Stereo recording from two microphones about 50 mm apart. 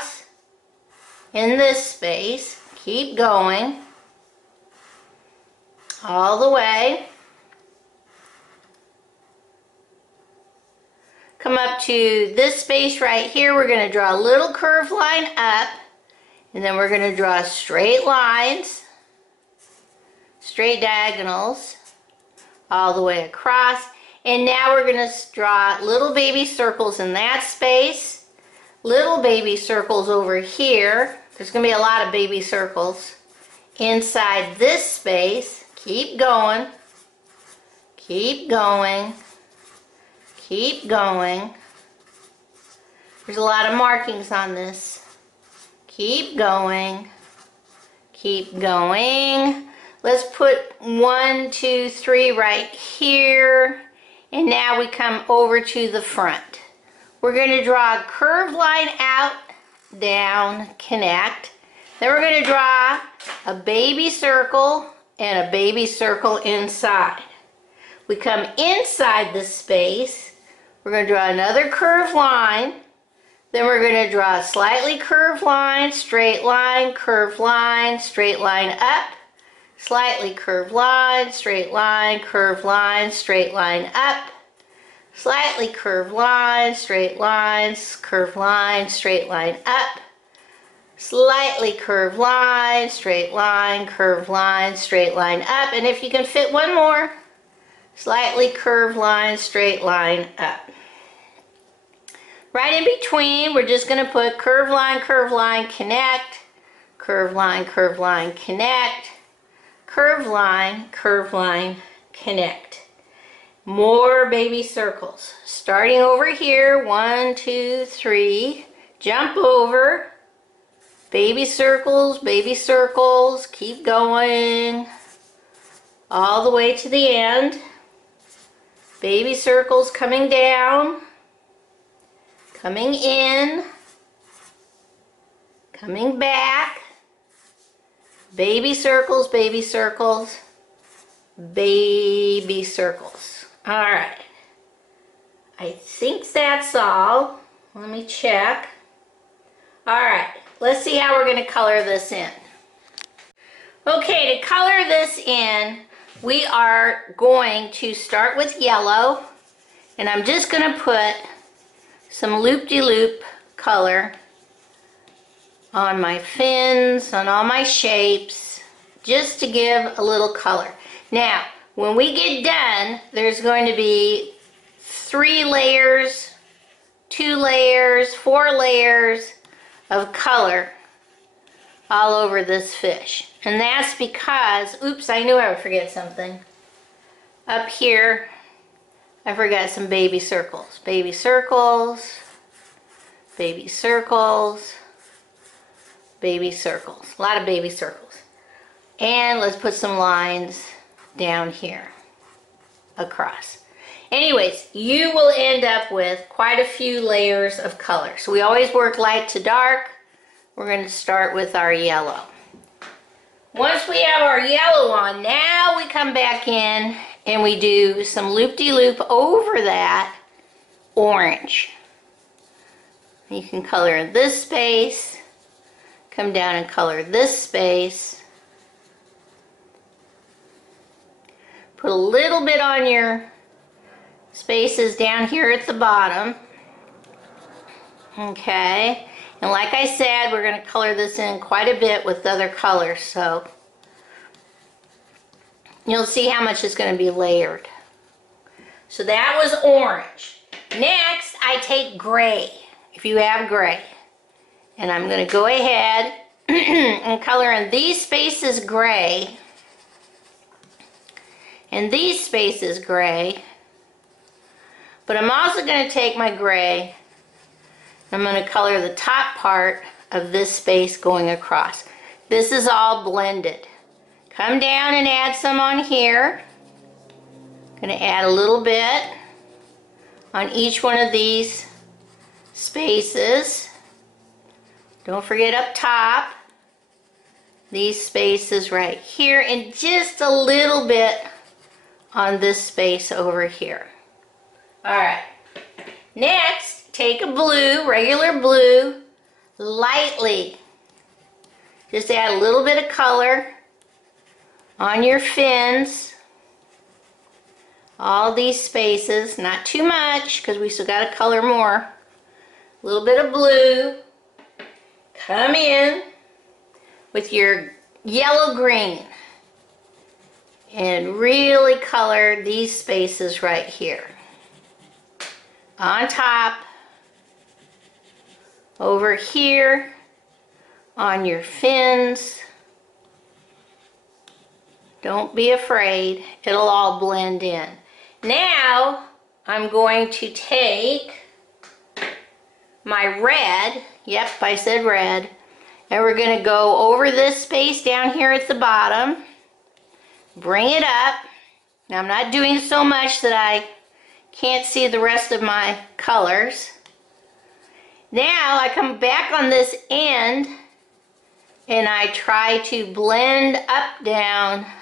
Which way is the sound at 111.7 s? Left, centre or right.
Left.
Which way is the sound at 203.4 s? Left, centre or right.
Left.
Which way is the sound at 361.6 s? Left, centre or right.
Left.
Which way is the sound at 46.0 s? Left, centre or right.
Left.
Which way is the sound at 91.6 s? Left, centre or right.
Centre.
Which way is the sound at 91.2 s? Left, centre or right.
Left.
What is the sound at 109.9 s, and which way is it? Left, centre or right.
Speech, left.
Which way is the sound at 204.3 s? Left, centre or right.
Left.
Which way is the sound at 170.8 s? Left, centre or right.
Left.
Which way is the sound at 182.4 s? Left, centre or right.
Left.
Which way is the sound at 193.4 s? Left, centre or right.
Centre.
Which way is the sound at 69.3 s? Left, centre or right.
Left.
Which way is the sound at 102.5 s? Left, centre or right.
Left.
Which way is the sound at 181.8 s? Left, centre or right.
Left.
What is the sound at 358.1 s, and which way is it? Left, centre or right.
Speech, left.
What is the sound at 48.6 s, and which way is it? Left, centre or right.
A woman's voice, left.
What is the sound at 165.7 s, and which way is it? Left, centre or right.
A woman's voice, centre.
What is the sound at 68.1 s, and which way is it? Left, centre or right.
A woman's voice, left.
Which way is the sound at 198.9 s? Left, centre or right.
Left.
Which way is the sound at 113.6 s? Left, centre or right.
Left.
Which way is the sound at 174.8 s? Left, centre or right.
Left.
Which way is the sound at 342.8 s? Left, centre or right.
Centre.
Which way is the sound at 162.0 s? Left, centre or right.
Left.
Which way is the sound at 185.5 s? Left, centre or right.
Centre.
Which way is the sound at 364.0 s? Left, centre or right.
Left.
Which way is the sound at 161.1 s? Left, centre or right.
Centre.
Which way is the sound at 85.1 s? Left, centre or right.
Left.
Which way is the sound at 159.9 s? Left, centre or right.
Left.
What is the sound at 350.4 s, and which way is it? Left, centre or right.
Speech, left.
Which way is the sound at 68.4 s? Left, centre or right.
Left.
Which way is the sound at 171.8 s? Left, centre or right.
Centre.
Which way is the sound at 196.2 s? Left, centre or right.
Left.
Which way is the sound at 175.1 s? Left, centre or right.
Left.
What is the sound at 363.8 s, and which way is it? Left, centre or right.
Speech, centre.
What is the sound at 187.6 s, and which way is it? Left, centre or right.
Speech, left.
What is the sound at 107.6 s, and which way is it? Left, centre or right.
Speech, centre.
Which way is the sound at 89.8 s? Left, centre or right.
Centre.